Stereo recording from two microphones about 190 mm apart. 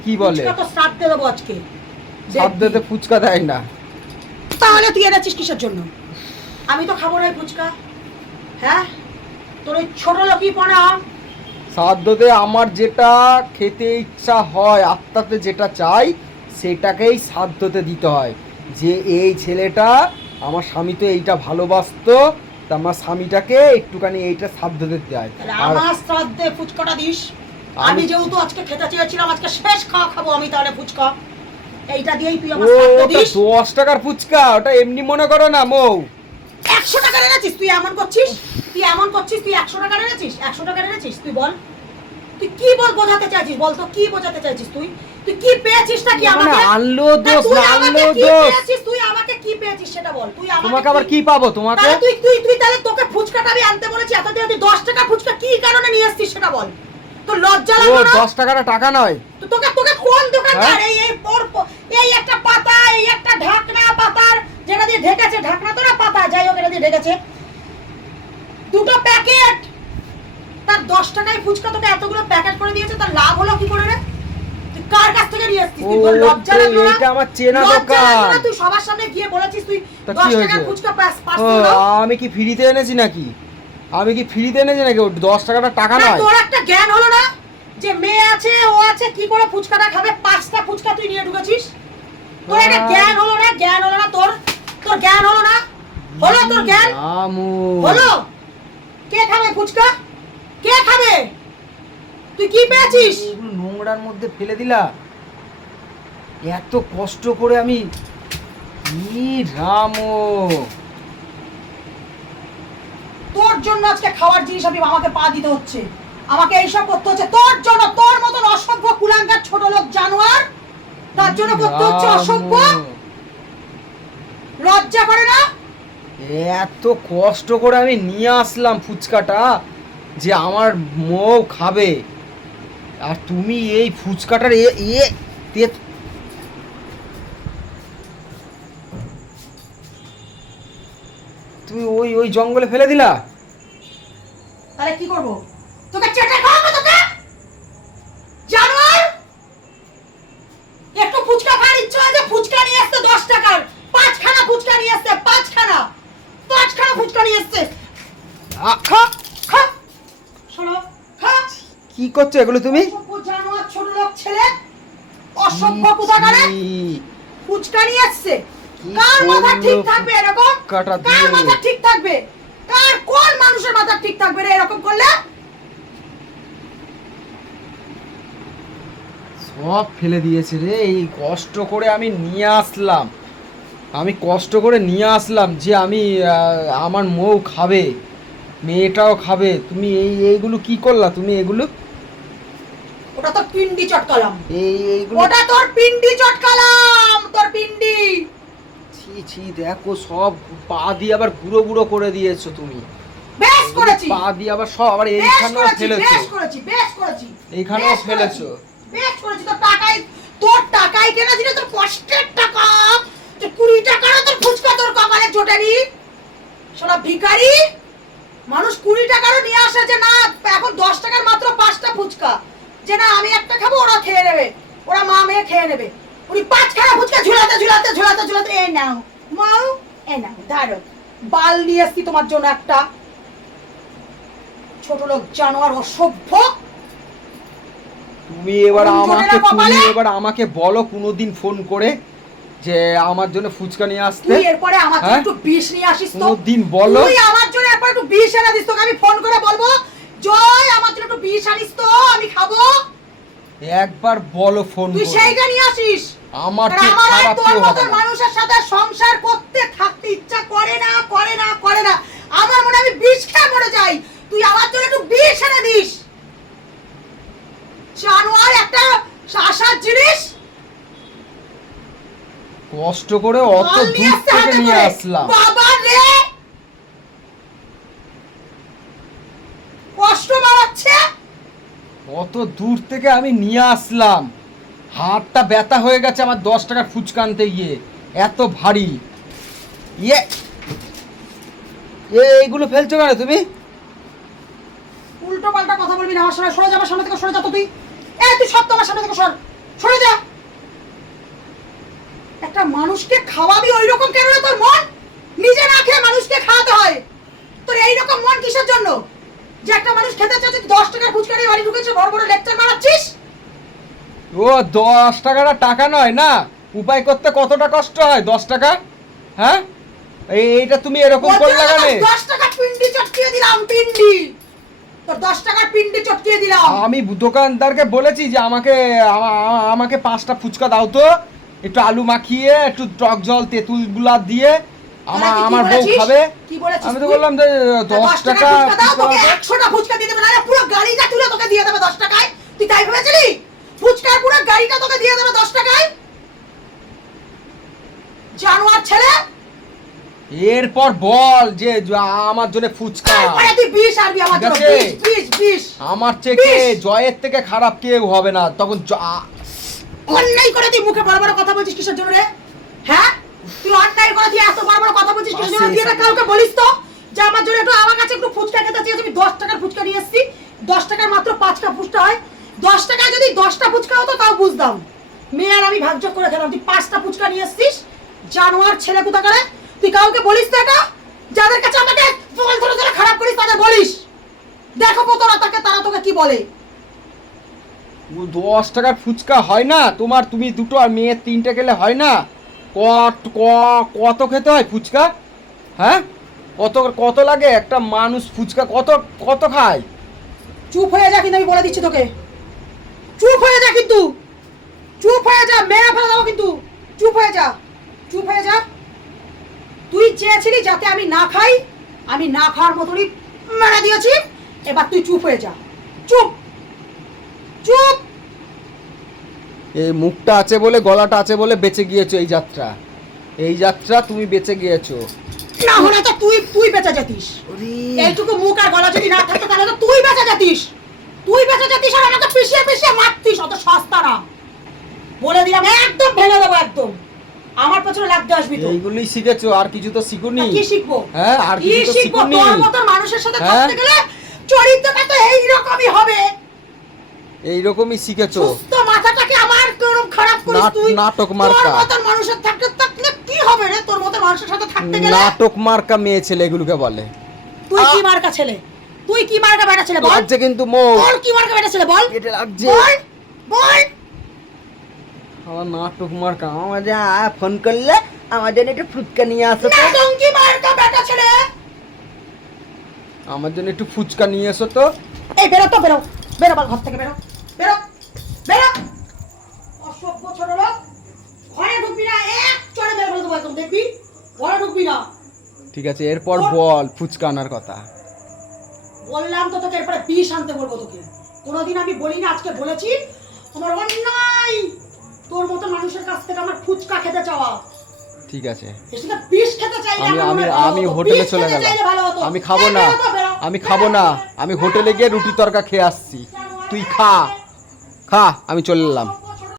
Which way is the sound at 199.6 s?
Centre (ahead or behind).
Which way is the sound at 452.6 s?
25° right (ahead or behind).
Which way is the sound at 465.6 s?
10° left (ahead or behind).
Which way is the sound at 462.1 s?
10° left (ahead or behind).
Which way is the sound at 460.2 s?
10° left (ahead or behind).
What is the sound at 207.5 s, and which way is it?
A man's voice, 5° left (ahead or behind).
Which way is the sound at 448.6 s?
20° right (ahead or behind).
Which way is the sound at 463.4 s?
20° right (ahead or behind).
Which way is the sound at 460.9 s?
20° right (ahead or behind).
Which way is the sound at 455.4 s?
10° left (ahead or behind).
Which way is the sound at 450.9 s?
15° left (ahead or behind).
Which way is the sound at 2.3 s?
10° left (ahead or behind).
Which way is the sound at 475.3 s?
25° right (ahead or behind).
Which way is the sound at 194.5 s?
Centre (ahead or behind).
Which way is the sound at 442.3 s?
25° right (ahead or behind).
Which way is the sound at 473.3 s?
10° left (ahead or behind).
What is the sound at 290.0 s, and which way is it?
Speech, 5° left (ahead or behind).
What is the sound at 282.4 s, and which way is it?
A man's voice, 5° left (ahead or behind).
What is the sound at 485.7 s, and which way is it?
Speech, 10° left (ahead or behind).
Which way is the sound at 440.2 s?
10° left (ahead or behind).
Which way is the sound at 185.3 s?
Centre (ahead or behind).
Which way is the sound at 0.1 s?
5° left (ahead or behind).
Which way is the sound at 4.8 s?
30° right (ahead or behind).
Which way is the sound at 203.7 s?
Centre (ahead or behind).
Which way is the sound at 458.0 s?
30° right (ahead or behind).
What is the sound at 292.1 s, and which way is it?
A man's voice, 5° right (ahead or behind).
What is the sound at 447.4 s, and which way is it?
Speech, 15° left (ahead or behind).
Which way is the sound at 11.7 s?
10° left (ahead or behind).